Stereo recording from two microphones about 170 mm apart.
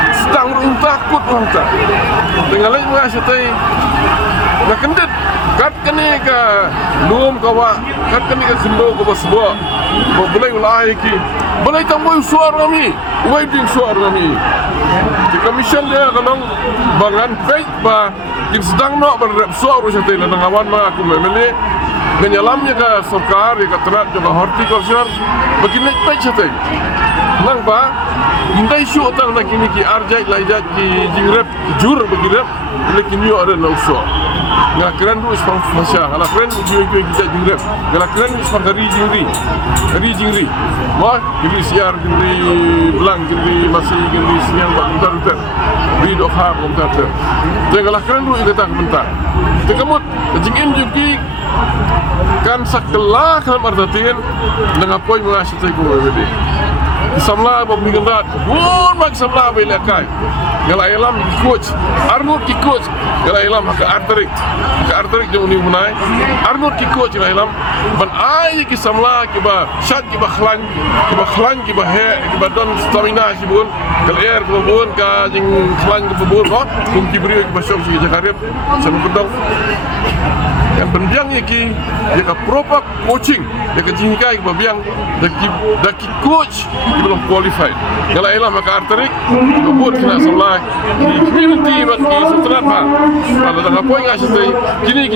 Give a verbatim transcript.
Setang orang takut orang tak. Dengan lagi merasa tadi nak kendet kat kini ke lum kawa kat kini ke sendo kawa sebuah boleh ulai ki boleh tambah suara kami waiting suara kami di commission dia kalau bangan baik bah kita sedang nak berrep suara satu ini dengan awan mah aku memilih menyalamnya ke sarkar ke terat juga horticulture begini baik satu nang ba indai isu tang nak kini ki arjai laijat ki jingrep jur begirep lekin yo ada nak suara ngala keren tu is fasya ngala keren jual jual kita jingrep ngala keren is pangari jingri hari jingri mah jingri siar jingri belang jingri masih jingri siang bak utar utar di doha utar utar ngala keren tu kita mentah tekemut jingin juki kan sakela kan ardatin dengan poi mengasih ku bebe samla babi gendat pun mak samla bela kai ngala elam coach arnut ki coach ngala elam ka arterik ka arterik jong ni munai arnut ki coach ngala elam ban ai ki samla ki ba shat ki ba khlang ki ba khlang ki ba he ki ba don stamina si bun kal air ko bun ka jing khlang ko bun ko kum ki brio ki ba shop si jakarep sama bedong yang pendiang iki dia ka proper coaching dia ka jingkai ki ba biang daki daki coach belum qualified. Kalau elah maka arterik, kebun kena sebelah di community bagi setelah apa. Kalau dah apa yang asal kini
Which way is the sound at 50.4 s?
30° left (ahead or behind).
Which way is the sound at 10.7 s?
30° left (ahead or behind).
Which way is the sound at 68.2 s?
35° left (ahead or behind).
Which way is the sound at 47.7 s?
30° left (ahead or behind).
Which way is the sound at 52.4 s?
25° left (ahead or behind).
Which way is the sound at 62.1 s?
35° left (ahead or behind).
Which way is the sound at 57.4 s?
30° left (ahead or behind).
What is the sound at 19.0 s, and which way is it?
A man's voice, 30° left (ahead or behind).